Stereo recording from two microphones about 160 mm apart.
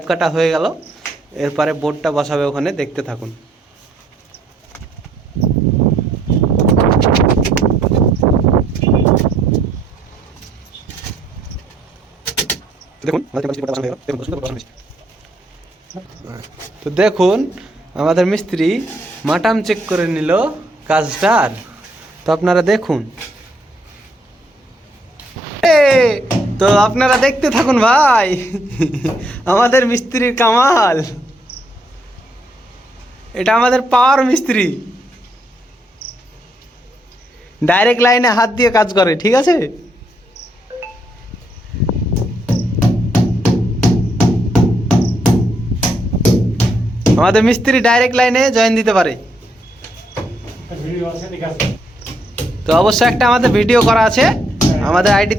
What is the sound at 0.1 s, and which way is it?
A man's voice, centre (ahead or behind).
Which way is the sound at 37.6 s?
10° left (ahead or behind).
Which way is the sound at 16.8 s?
5° right (ahead or behind).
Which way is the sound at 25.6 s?
Centre (ahead or behind).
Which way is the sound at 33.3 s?
5° left (ahead or behind).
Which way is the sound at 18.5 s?
Centre (ahead or behind).